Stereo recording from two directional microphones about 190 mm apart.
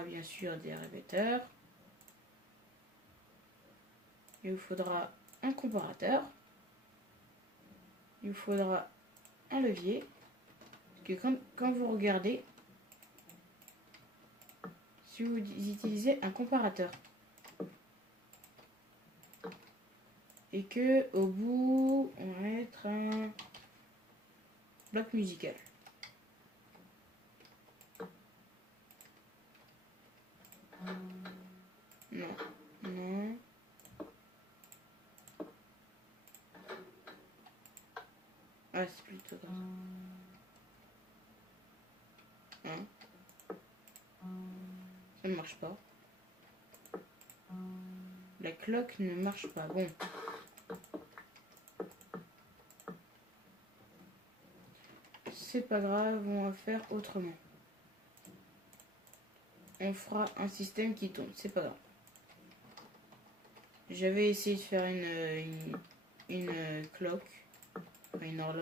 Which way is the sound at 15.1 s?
50° right (ahead or behind).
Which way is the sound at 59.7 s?
50° right (ahead or behind).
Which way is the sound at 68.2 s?
50° right (ahead or behind).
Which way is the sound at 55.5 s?
50° right (ahead or behind).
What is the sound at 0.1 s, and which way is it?
Speech, 50° right (ahead or behind).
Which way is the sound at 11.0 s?
50° right (ahead or behind).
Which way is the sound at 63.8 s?
50° right (ahead or behind).